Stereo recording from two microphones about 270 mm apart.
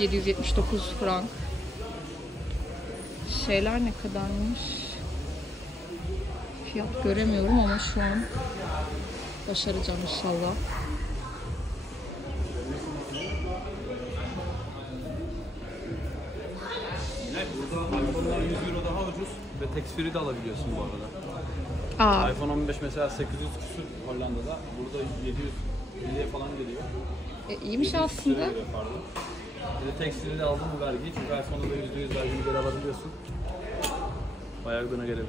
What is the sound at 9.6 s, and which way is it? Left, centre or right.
Speech, centre.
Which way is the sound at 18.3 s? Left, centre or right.
Centre.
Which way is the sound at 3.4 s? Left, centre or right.
Centre.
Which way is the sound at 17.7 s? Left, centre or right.
Centre.